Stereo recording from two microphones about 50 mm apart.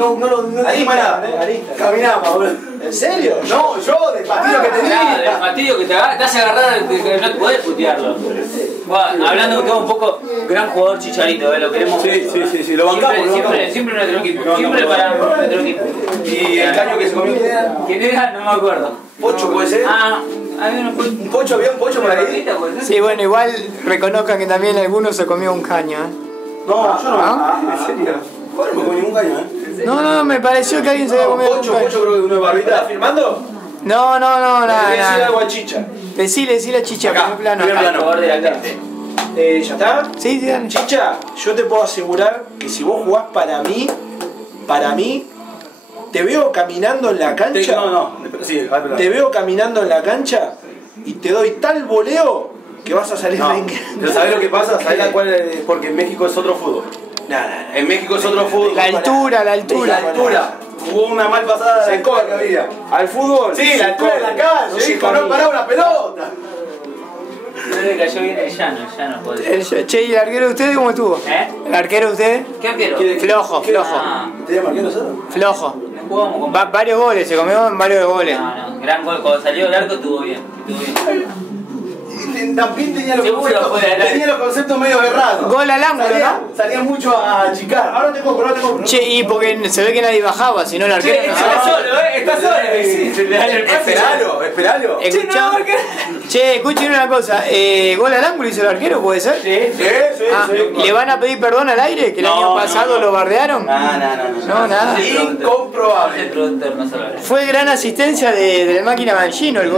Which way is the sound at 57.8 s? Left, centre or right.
Left.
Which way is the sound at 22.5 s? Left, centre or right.
Centre.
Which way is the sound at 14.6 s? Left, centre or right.
Centre.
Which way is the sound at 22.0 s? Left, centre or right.
Left.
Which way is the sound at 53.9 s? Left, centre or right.
Left.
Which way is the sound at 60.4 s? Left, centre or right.
Centre.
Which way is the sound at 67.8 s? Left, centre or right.
Centre.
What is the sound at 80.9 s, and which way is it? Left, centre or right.
Speech, left.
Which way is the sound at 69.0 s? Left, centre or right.
Centre.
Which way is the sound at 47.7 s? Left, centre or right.
Left.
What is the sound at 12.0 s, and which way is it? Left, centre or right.
A man's voice, left.